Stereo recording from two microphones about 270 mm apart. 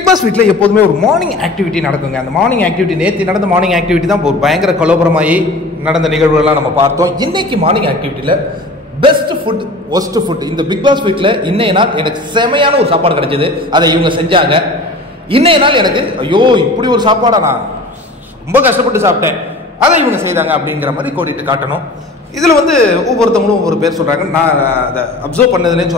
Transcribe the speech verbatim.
Pass வீட்டில் எப்போதுமே ஒரு மார்னிங் ஆக்டிவிட்டி நடக்குங்க. அந்த மார்னிங் ஆக்டிவிட்டி நேற்று நடந்த மார்னிங் ஆக்டிவிட்டி தான் ஒரு பயங்கர கலோபரமாகி நடந்த நிகழ்வுகள்லாம் நம்ம பார்த்தோம். இன்னைக்கு morning ஆக்டிவிட்டியில் best food worst food இந்த பிக் பாஸ் வீட்டில் இன்னைய நாள் எனக்கு செமையான ஒரு சாப்பாடு கிடைச்சது. அதை இவங்க செஞ்சாங்க. இன்னைய நாள் எனக்கு ஐயோ இப்படி ஒரு சாப்பாடா நான் ரொம்ப கஷ்டப்பட்டு சாப்பிட்டேன், அதை இவங்க செய்தாங்க அப்படிங்கிற மாதிரி கோடிட்டு காட்டணும். இதில் வந்து ஒவ்வொருத்தவங்களும் ஒவ்வொரு பேர் சொல்கிறாங்க. நான் அதை அப்சர்வ் பண்ணதுலேன்னு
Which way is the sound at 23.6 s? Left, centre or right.
Centre.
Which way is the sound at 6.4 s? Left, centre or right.
Centre.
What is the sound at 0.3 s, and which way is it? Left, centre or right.
A man's voice, centre.